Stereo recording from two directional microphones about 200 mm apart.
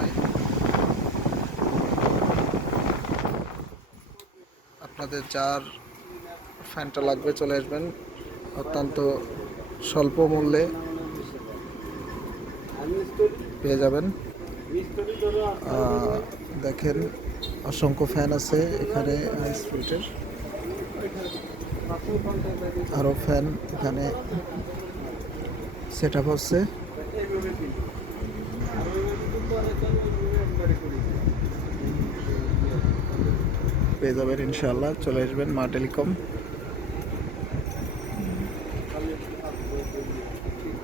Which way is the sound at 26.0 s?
15° right (ahead or behind).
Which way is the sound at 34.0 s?
5° right (ahead or behind).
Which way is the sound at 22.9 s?
15° right (ahead or behind).